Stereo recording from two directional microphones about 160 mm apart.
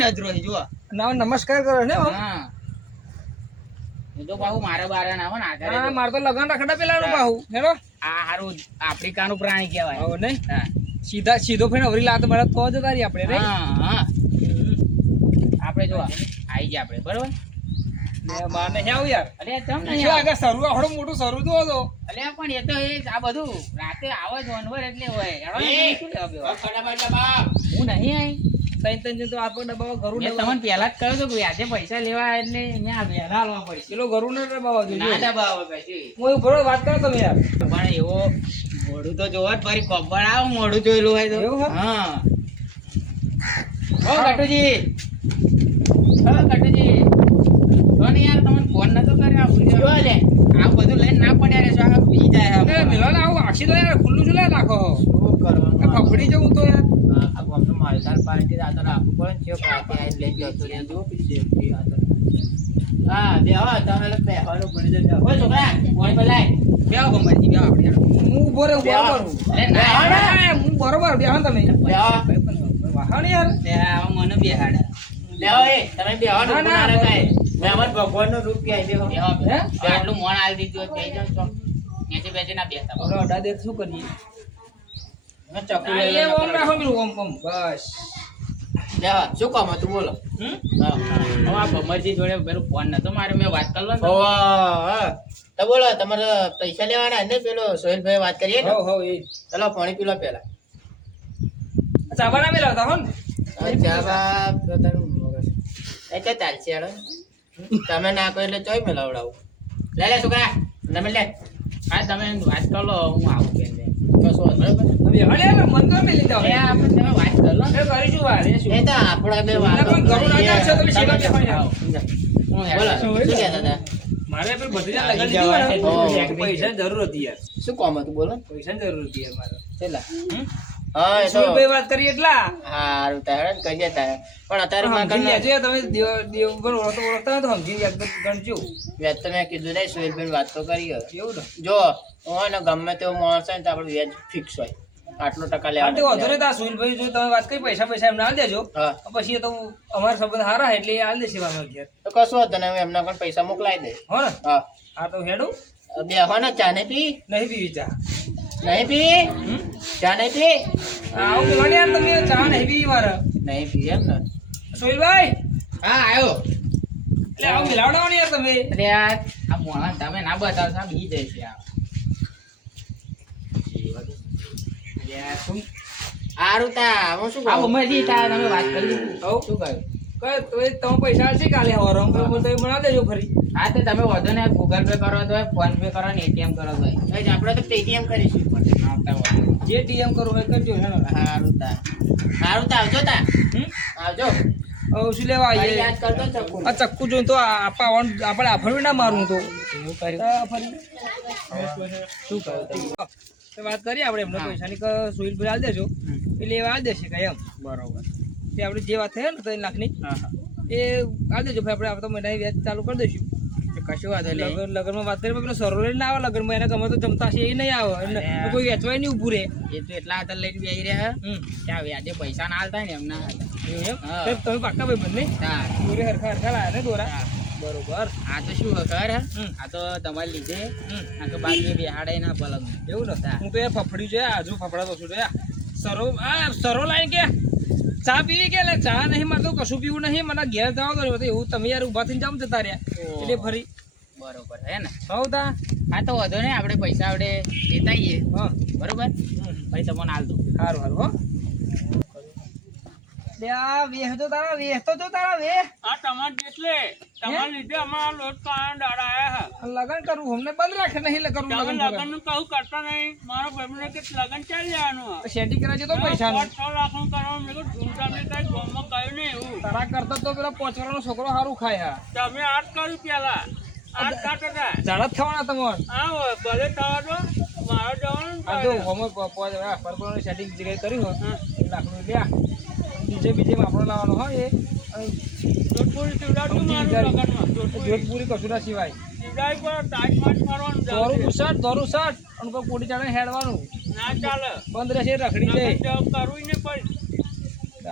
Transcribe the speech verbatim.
આજરોહી જો ના નમસ્કાર કરો ને હા એ તો બાહુ મારા બારા ના આવે ને આધારે હા માર તો લગન રખડા પેલાનું બાહુ હેરો આ હારું આફ્રિકાનું પ્રાણી કહેવાય હો ને હા સીધા સીધો ફેન અવરી લાત મળે તો જ તારી આપણે રે હા હા આપણે જો આઈ ગયા આપણે બરોબર લે માને આવ યાર અલે તમ ને આગળ સરું આખડો મોટું સરું તો હતો અલે પણ એ તો એ આ બધું રાતે આવે જ વનવર એટલે હોય એ શું લેવા ફટાફટ બાપ હું નહીં આઈ તૈન તૈન તો આપો ડબાવો ગરુ ને તમને પહેલા જ કહ્યો તો કે આજે પૈસા લેવા એટલે અહીંયા વેલા લાવવા પડશે પેલો ગરુ ને ડબાવો જોઈએ ના ડબાવો કઈ હું ભરો વાત કરો તમે યાર પણ એવો મોડું તો જોવા જ ફરી કબ્બર આવ મોડું જોયેલું હોય તો હા ઓ કટુજી હા કટુજી કોને યાર તમને ફોન નતો કર્યો આ લે આ બધું લઈને ના પડ્યા રે સાહેબ પી જાય અરે મિલન આવ આખી તો યાર ખુલ્લું જ લે નાખો શું કરવાનું આ ફફડી જવું તો યાર આ ગામનો માલદાર પાર્ટી આતર આપું પણ છે પાર્ટી આઈ લઈ જતો રે જો પી સેફટી આતર હા બે હો તમે લે બેહવાનો બની જજો હો છોકરા કોણ બોલાય બેહો ગમતી બેહો આપણે હું બોરે બરોબર અરે ના હું બરોબર બેહો તમે બેહો વાહણ યાર લે આ મને બેહાડા બેહો એ તમે બેહો ના ના કાય મેમન ભગવાનનો રૂપ કે આવી બેહો બેહો હે આટલું મોણ આલ દીધું બે જણ તો નીચે બેસી ના બેસતા બોલો અડા દેખ શું કરીએ ના ચકુ લે એ ઓમ રાખો મી ઓમ ઓમ બસ લે શું કામ હતું બોલો હમ હા હવે ભમરજી જોડે પેલો ફોન નતો મારે મે વાત કરલો ને ઓ હા તો બોલો તમારે પૈસા લેવાના ને પેલો સોહેલભાઈ વાત કરીએ ને હો હો એ ચલો પાણી પીલો પેલા અચ્છા બના મેલા હતા હો ને અચ્છા બા પોતાનું મગજ એટલે ચાલશે હેડો તમે ના કહો એટલે ચોય મેલાવડાવું લે લે છોકરા તમે લે હા તમે વાત કર લો હું આવું કે કશો બરાબર હવે હલે મન તો મેલી દો એ આપણે તમે વાત કર લો એ કરીશું વાર એ શું એ તો આપડા બે વાત પણ ગરુ ના છે તમે સેવા બેહો આવો હું બોલો શું કહેતા હતા મારે પેલ ભત્રીજા લગન દીધું પૈસા જરૂર હતી યાર શું કામ હતું બોલો પૈસા જરૂર હતી યાર મારે ચલા હા એ તો બે વાત કરી એટલા હારું તારણ કઈ જતા પણ અત્યારે મગન લેજો તમે દેવ ઉપર ઓળખતો ઓળખતા તો સમજી યાદ ગણજો વેત તમે કીધું નહીં સોહેલભાઈ વાત તો કરી એવું તો જો ઓને ગમે તેવો માણસ હોય તો આપણે વેજ ફિક્સ હોય આટલો ટકા લેવા તો વધુ ને તા સોહેલભાઈ જો તમે વાત કરી પૈસા પૈસા એમને આલ દેજો પછી તો અમારા સંબંધ સારા એટલે આલ દેશે અમાર ઘેર તો કશો હતો ને એમના પણ પૈસા મોકલાઈ દે હો ને હા આ તો હેડું બે હો ને ચા ને પી નહીં પીવી ચા नहीं पी क्या नहीं पी आओ बोलो यार तुम ये चाह नहीं पी मारा नहीं पी है ना सोहेल भाई हां आयो ले आओ मिलावड़ा नहीं यार તમે અરે યાર આ મોણા તમે ના બતાવ સા બી જાય છે આ યાર તું આરુતા હું શું કહું આ ઉમરજી તા તમે વાત કરી હો શું કહ્યું કે તોય તમે પૈસા આલશે કાલે હવારો તો મને બના દેજો ફરી હા તો તમે વધો ને ગૂગલ પે કરો તો ફોન પે કરો ને એટીએમ કરો તો ભાઈ આપણે તો પેટીએમ કરીશું પણ આવતા હોય જે ટીએમ કરો હોય કરજો હે હારુતા હારુતા આવજો તા હમ આવજો ઓ શું લેવા આઈએ યાદ કરતો ચક્કુ આ ચક્કુ જો તો આપા આપણે આફરવી ના મારું તો એવું કર્યું ફરી શું કર્યું તો વાત કરી આપણે એમને પૈસાની કે સોહિલ ભાઈ આલ દેજો એટલે એ આલ દેશે કે એમ બરોબર તે આપણે જે વાત થાય ને ત્રણ લાખની હા હા એ આલ દેજો ભાઈ આપણે તો મહિના વ્યાજ ચાલુ કરી દઈશું કશું વાત લગન લગનમાં વાત કરી પેલો સરો લઈને આવે લગનમાં એને ગમે તો જમતા છે એ નહીં આવે કોઈ વેચવાય નહીં ઉભું રહે એ તો એટલા હાથ લઈને બેસી રહ્યા ત્યાં વ્યાજે પૈસા ના હાલતા ને એમના એમ તમે પાક્કા ભાઈ બંને હા પૂરે હરખા હરખા લાયા ને દોરા બરોબર આ તો શું ખબર આ તો તમારે લીધે આ તો બાજુ બેહાડે ના પલંગ એવું નતા હું તો એ ફફડી છે આજુ ફફડા તો છું સરો આ સરો લાઈ કે ચા પીવી કે એટલે ચા નહીં મારે તો કશું પીવું નહીં મને ઘેર જવા દો એવું તમે યાર ઉભા થઈને જાવ જતા રહ્યા એટલે ફરી બરોબર હે ને હવ તા હા તો વધો ને આપણે પૈસા આપણે લેતા આવીએ હા બરોબર ભાઈ તમને હાલ દો સારું સારું હો લે આ વેહ તો તારા વેહ તો જો તારા વેહ આ ટમાટ જેટલે તમાર લીધે અમાર લોટ કાન ડાળાયા હે લગન કરું હમને બંધ રાખે નહીં લગન લગન લગન નું કહું કરતા નહીં મારો ભાઈમને કે લગન ચાલી જવાનું શેટી કરાજે તો પૈસા નો છ લાખ નું કરો મે કો ઢૂંઢા મે કઈ ગોમમાં કાયું નહીં એવું તારા કરતો તો પેલા પોચવાનો છોકરો હારું ખાય હા તમે આઠ કર્યું પેલા આઠ કાટતા ઝડપ થવાના તમાર હા ભલે થવા દો મારો જવાનું આ તો હોમર પોચ પરપોનો સેટિંગ જગ્યાએ કર્યું હો લાખ નું લ્યા બીજે બીજે આપણો લાવવાનો હોય એ જોધપુરી સીવડાવતું મારું લગનમાં જોધપુરી કશું ના સિવાય સિવડાય પર ટાઈટ માટ મારવાનું દોરું શર્ટ દોરું શર્ટ અને કોઈ પોડી ચાલે હેડવાનું ના ચાલે બંધ રહેશે રખડી જાય કરું ને પણ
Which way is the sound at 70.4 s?
15° right (ahead or behind).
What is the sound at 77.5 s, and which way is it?
Speech, 10° left (ahead or behind).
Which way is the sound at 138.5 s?
15° left (ahead or behind).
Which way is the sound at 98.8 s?
25° left (ahead or behind).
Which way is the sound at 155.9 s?
Centre (ahead or behind).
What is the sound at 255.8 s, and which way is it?
Speech, 10° left (ahead or behind).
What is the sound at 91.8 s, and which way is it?
Speech, 10° right (ahead or behind).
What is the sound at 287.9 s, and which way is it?
Speech, 10° right (ahead or behind).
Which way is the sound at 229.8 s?
Centre (ahead or behind).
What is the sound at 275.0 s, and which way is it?
Speech, 5° right (ahead or behind).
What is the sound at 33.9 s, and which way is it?
A man's voice, 35° left (ahead or behind).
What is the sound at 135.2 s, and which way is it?
A man's voice, 20° left (ahead or behind).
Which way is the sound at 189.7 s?
20° left (ahead or behind).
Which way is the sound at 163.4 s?
Centre (ahead or behind).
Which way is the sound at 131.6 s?
15° left (ahead or behind).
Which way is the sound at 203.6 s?
10° left (ahead or behind).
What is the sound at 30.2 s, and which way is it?
Speech, 30° left (ahead or behind).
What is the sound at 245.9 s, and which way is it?
Speech, 5° right (ahead or behind).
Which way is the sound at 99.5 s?
5° left (ahead or behind).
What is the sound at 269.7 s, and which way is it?
Speech, 10° right (ahead or behind).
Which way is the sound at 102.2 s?
5° left (ahead or behind).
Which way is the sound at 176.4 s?
Centre (ahead or behind).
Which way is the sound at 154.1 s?
15° left (ahead or behind).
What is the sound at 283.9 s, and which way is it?
Speech, 5° right (ahead or behind).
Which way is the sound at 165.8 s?
80° right.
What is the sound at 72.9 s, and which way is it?
Speech, 20° right (ahead or behind).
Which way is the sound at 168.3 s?
20° left (ahead or behind).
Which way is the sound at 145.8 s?
20° left (ahead or behind).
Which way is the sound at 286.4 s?
5° left (ahead or behind).